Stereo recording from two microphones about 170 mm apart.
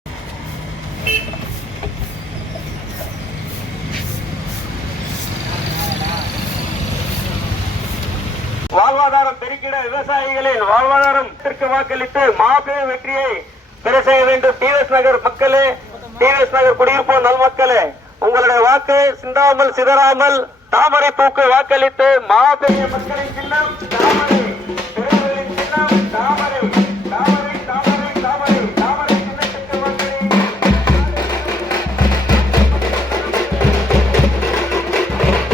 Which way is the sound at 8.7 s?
25° left (ahead or behind).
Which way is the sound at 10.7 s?
Centre (ahead or behind).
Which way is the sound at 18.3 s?
20° right (ahead or behind).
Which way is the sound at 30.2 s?
25° left (ahead or behind).